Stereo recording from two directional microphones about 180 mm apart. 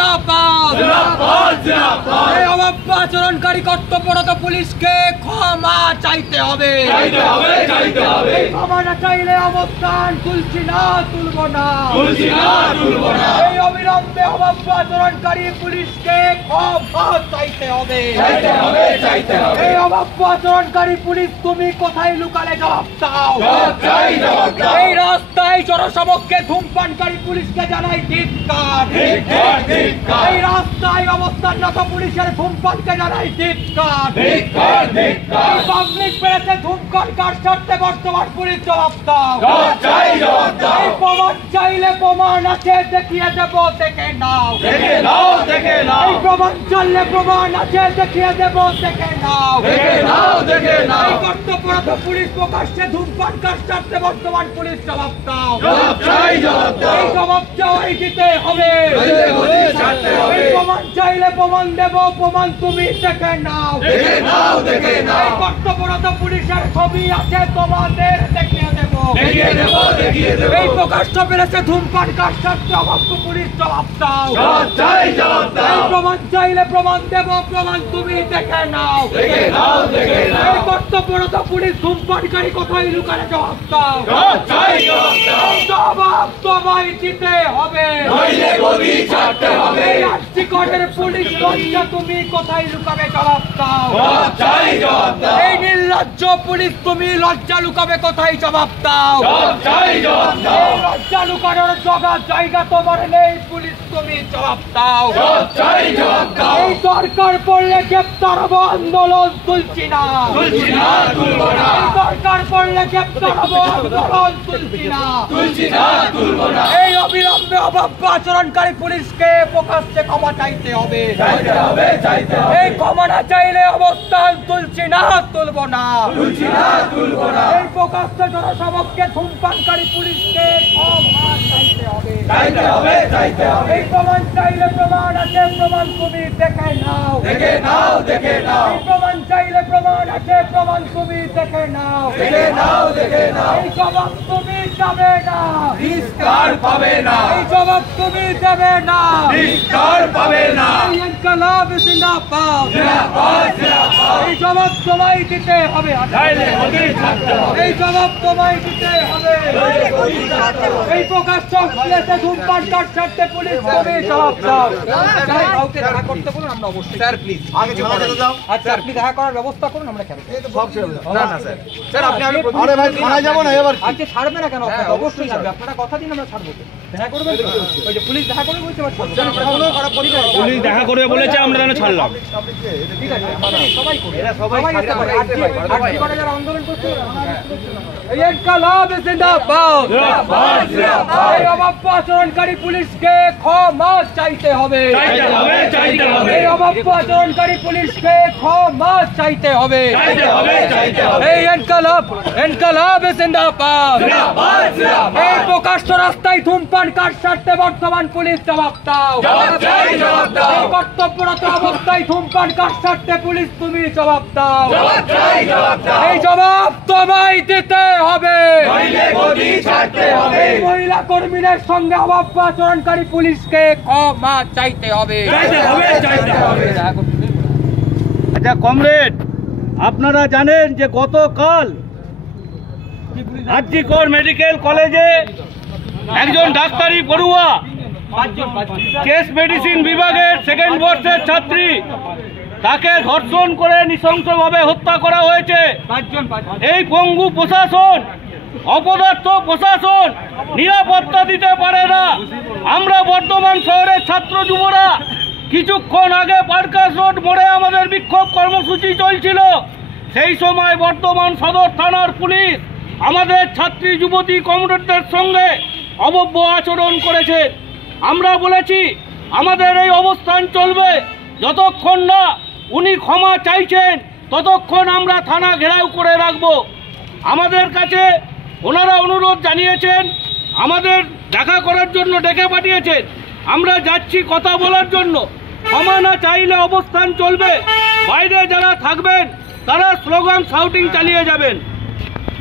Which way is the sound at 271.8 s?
20° right (ahead or behind).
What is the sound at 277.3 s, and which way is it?
A man's voice, 30° right (ahead or behind).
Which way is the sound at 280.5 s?
15° right (ahead or behind).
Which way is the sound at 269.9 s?
30° right (ahead or behind).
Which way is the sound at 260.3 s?
25° right (ahead or behind).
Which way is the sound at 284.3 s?
15° right (ahead or behind).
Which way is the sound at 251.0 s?
30° right (ahead or behind).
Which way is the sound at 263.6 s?
25° right (ahead or behind).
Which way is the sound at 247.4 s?
25° right (ahead or behind).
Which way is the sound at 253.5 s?
20° right (ahead or behind).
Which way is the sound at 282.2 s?
15° right (ahead or behind).